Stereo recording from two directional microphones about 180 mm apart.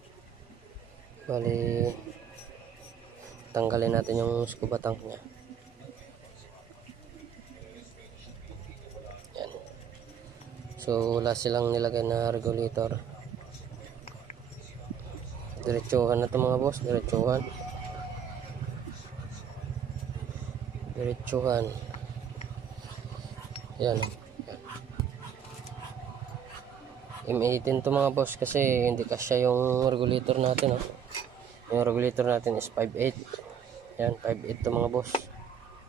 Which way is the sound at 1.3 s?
15° right (ahead or behind).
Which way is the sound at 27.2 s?
15° right (ahead or behind).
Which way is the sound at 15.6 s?
15° right (ahead or behind).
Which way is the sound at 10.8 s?
20° right (ahead or behind).